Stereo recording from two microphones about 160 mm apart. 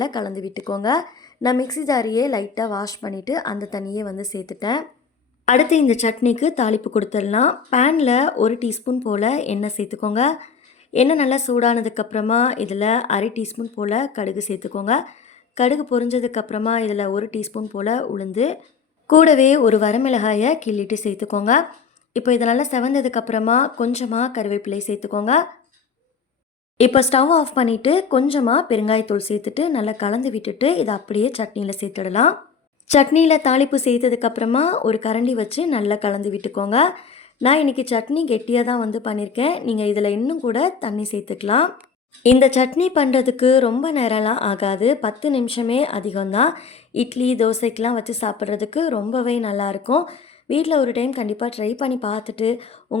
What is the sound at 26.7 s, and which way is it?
Speech, 40° left (ahead or behind).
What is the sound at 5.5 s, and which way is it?
Speech, 45° left (ahead or behind).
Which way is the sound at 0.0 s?
25° left (ahead or behind).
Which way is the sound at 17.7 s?
45° left (ahead or behind).